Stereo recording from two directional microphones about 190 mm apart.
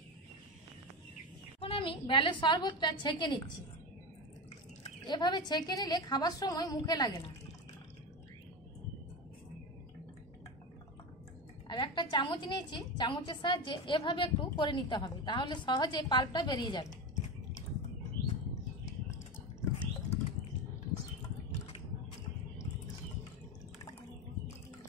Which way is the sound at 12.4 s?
25° left (ahead or behind).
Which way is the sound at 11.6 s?
25° left (ahead or behind).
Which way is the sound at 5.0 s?
25° left (ahead or behind).